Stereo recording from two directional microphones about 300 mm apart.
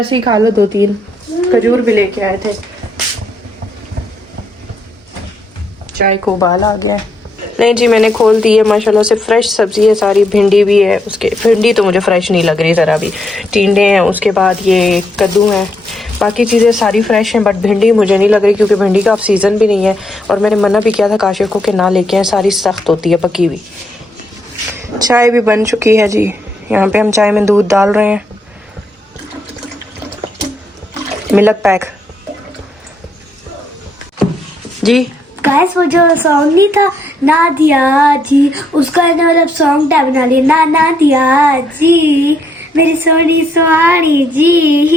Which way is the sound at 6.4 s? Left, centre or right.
Centre.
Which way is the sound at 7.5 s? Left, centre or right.
Centre.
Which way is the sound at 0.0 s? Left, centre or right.
Centre.